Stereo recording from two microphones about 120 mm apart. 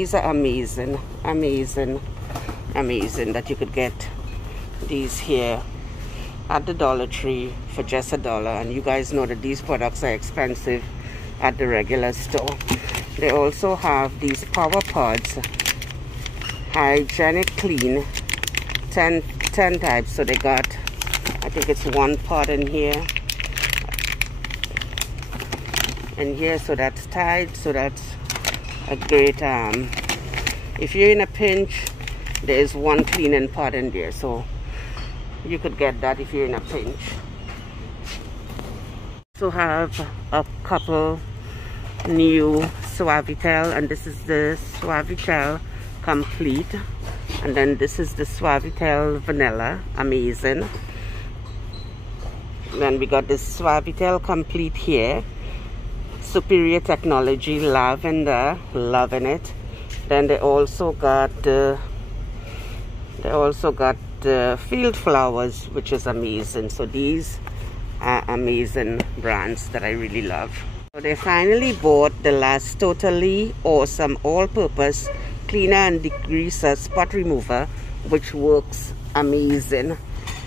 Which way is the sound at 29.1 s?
35° right (ahead or behind).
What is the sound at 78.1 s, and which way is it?
Speech, 15° left (ahead or behind).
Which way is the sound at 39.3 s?
10° right (ahead or behind).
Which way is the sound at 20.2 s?
20° right (ahead or behind).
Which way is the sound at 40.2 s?
25° right (ahead or behind).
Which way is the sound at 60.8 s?
5° right (ahead or behind).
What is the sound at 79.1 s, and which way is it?
Speech, 30° left (ahead or behind).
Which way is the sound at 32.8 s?
45° right (ahead or behind).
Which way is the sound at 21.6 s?
45° right (ahead or behind).